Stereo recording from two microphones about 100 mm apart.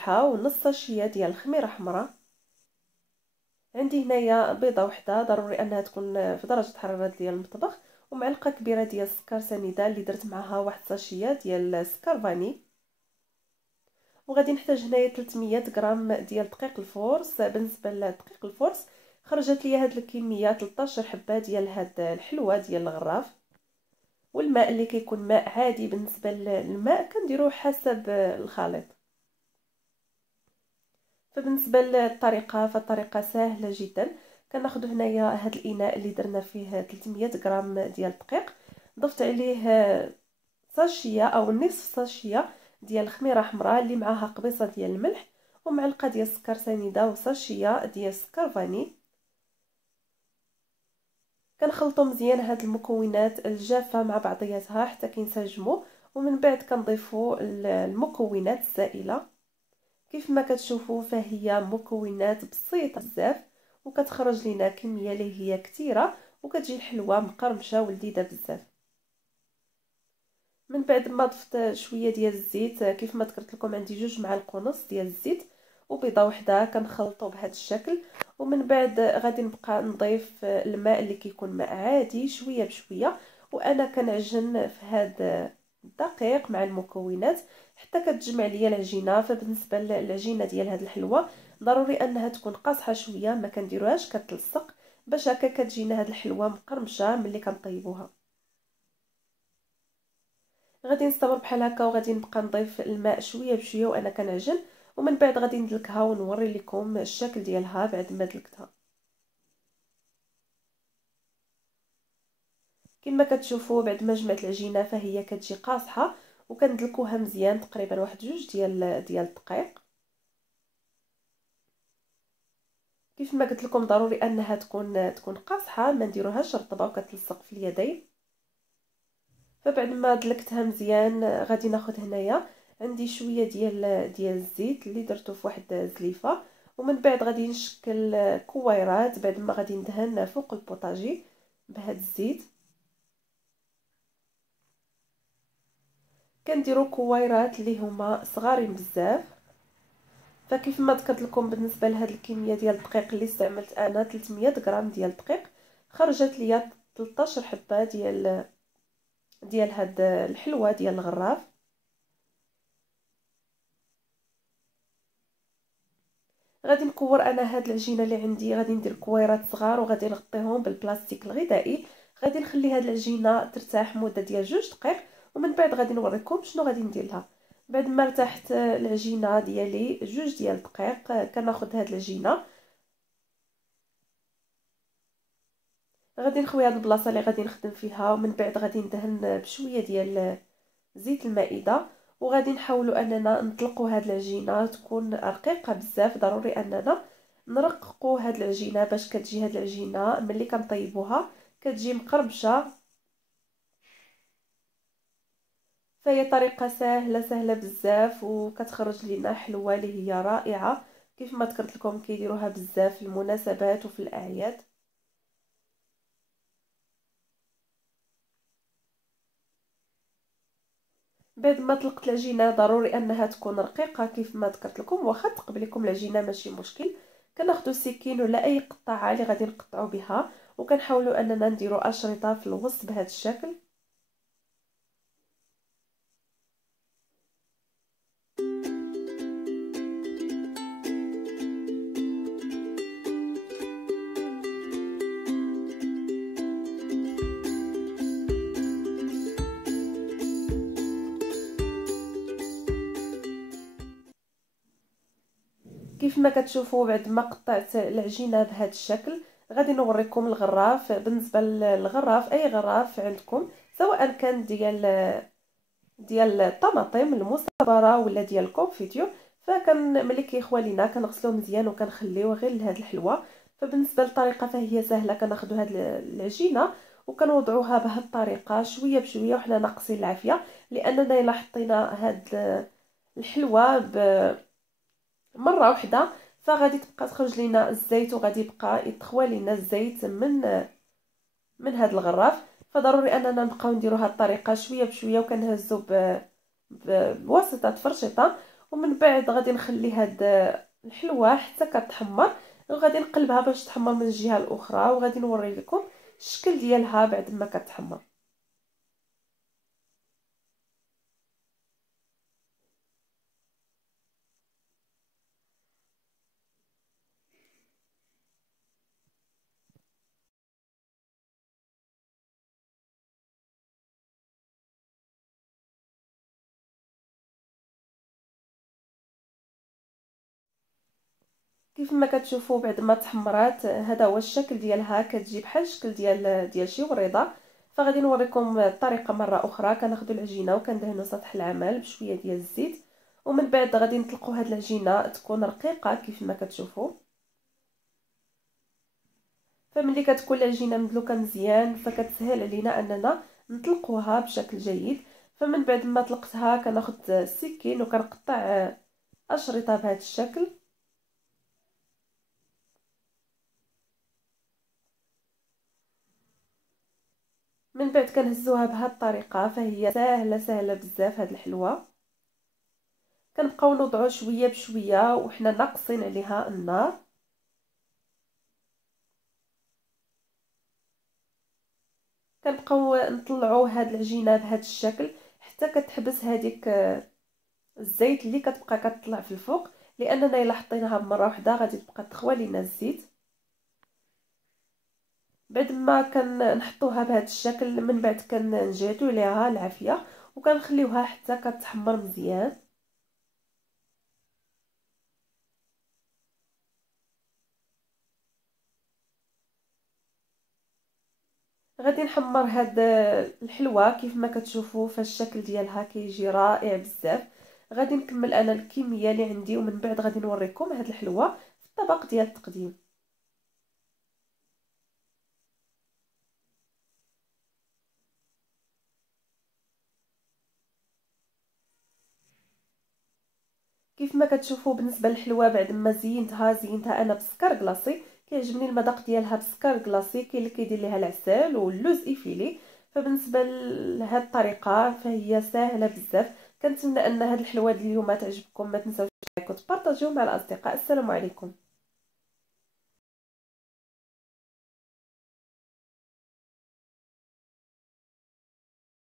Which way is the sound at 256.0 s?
15° left (ahead or behind).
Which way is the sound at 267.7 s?
20° left (ahead or behind).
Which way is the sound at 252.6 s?
Centre (ahead or behind).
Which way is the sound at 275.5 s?
20° left (ahead or behind).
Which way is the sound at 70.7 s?
15° left (ahead or behind).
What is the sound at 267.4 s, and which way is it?
A woman's voice, centre (ahead or behind).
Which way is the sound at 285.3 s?
20° left (ahead or behind).